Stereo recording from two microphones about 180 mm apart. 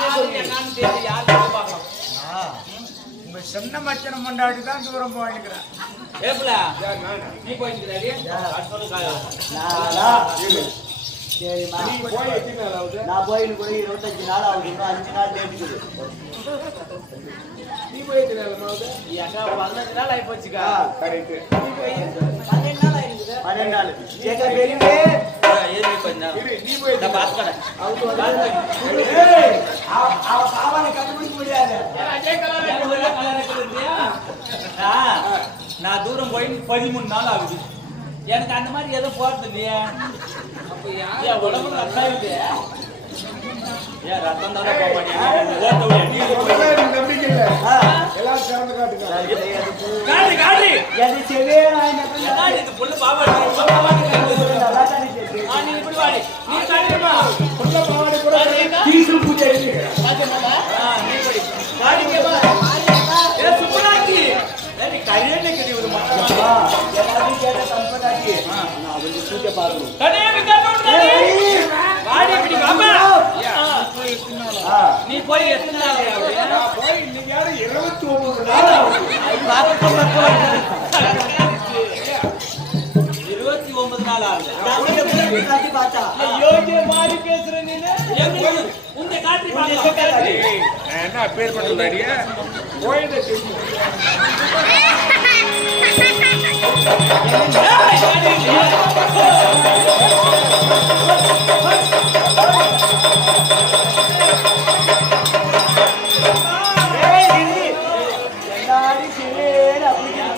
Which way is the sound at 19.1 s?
20° left (ahead or behind).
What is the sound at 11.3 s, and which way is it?
Speech, 20° right (ahead or behind).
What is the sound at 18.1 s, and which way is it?
A man's voice, 20° right (ahead or behind).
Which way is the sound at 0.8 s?
5° right (ahead or behind).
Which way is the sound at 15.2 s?
15° right (ahead or behind).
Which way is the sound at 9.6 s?
25° right (ahead or behind).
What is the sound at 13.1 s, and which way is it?
A man's voice, 20° right (ahead or behind).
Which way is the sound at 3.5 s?
Centre (ahead or behind).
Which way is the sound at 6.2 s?
15° right (ahead or behind).